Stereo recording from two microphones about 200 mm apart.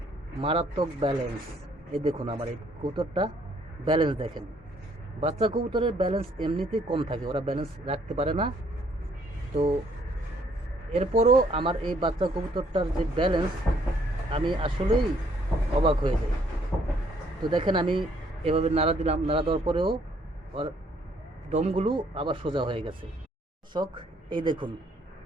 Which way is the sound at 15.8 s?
25° right (ahead or behind).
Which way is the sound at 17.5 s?
25° right (ahead or behind).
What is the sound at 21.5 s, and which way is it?
Speech, 30° right (ahead or behind).